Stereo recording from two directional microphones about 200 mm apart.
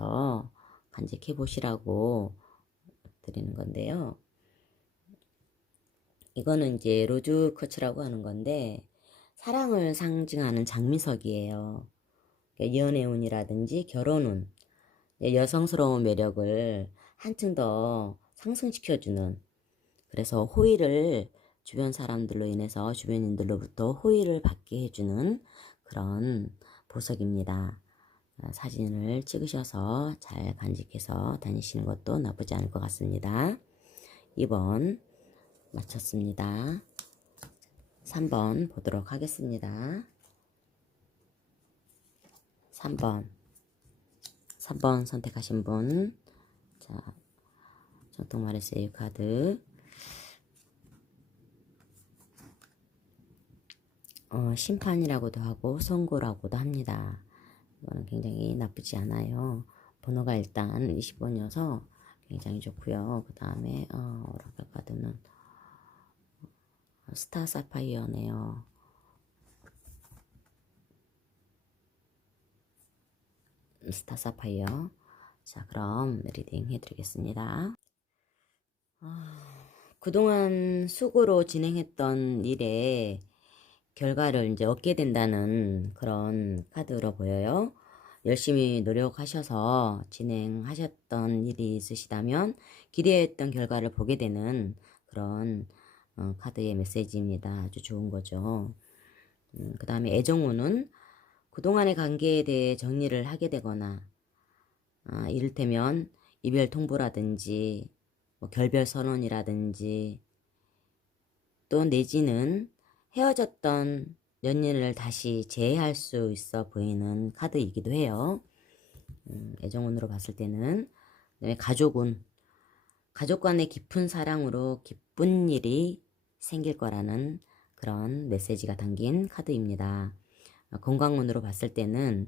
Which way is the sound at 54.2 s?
40° left (ahead or behind).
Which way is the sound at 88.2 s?
40° left (ahead or behind).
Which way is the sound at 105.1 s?
40° left (ahead or behind).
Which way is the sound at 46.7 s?
30° left (ahead or behind).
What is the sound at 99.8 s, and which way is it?
Speech, 40° left (ahead or behind).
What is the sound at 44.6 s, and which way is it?
Speech, 25° left (ahead or behind).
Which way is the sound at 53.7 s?
35° left (ahead or behind).